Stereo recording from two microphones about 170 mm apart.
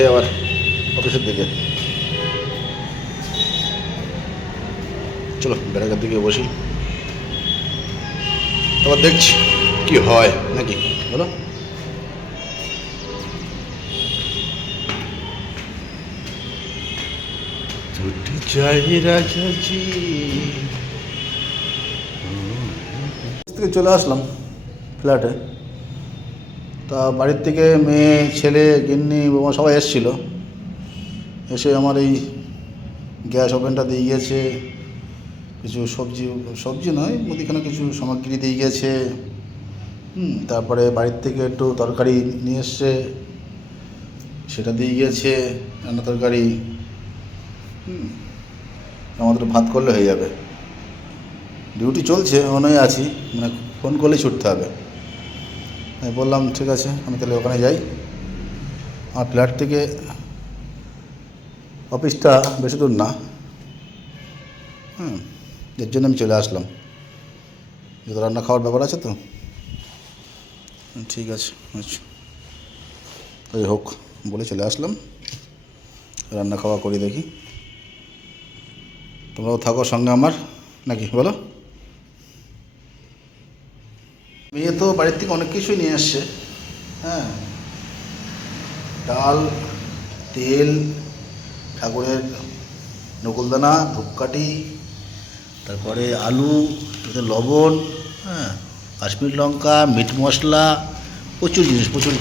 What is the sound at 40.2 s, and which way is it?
Mantra, centre (ahead or behind).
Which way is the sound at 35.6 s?
Centre (ahead or behind).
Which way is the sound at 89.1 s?
15° left (ahead or behind).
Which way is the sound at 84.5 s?
5° left (ahead or behind).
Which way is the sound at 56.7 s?
10° right (ahead or behind).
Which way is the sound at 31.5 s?
Centre (ahead or behind).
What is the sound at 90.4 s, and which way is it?
A man's voice, 10° left (ahead or behind).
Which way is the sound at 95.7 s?
15° right (ahead or behind).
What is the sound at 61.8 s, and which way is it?
A man's voice, 15° right (ahead or behind).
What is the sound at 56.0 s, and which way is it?
A man's voice, 5° left (ahead or behind).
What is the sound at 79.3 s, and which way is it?
A man's voice, centre (ahead or behind).